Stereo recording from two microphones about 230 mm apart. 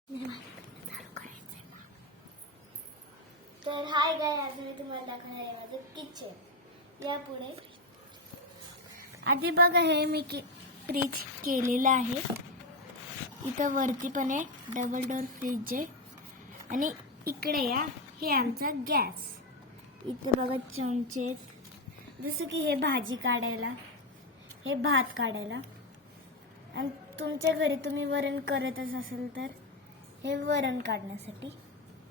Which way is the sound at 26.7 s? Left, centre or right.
Right.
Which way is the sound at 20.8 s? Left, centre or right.
Right.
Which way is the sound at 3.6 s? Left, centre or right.
Centre.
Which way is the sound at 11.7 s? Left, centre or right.
Right.